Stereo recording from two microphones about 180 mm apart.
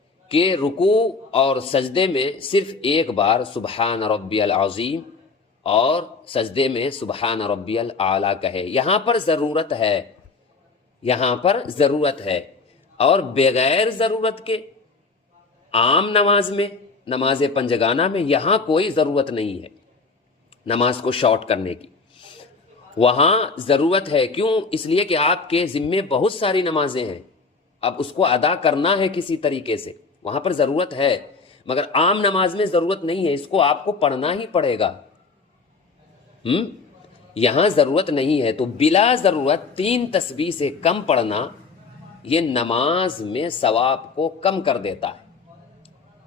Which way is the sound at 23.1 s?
35° left (ahead or behind).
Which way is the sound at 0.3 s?
30° left (ahead or behind).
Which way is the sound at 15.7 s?
30° left (ahead or behind).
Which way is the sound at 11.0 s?
35° left (ahead or behind).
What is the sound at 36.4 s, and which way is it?
A man's voice, 30° left (ahead or behind).